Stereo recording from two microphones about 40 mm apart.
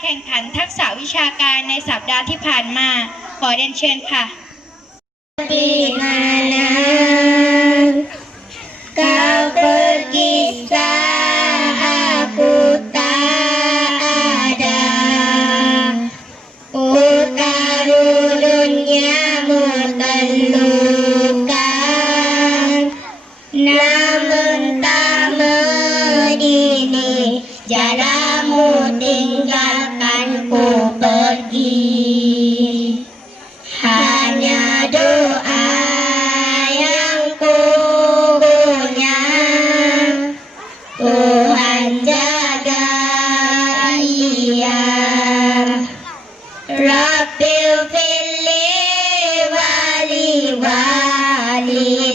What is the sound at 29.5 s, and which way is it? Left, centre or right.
Mantra, centre.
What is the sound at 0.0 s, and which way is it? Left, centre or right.
A woman's voice, left.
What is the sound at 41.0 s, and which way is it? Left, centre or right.
Child singing, centre.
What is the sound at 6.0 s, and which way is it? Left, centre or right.
Music, left.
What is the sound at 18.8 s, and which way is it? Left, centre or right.
Music, left.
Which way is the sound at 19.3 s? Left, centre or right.
Centre.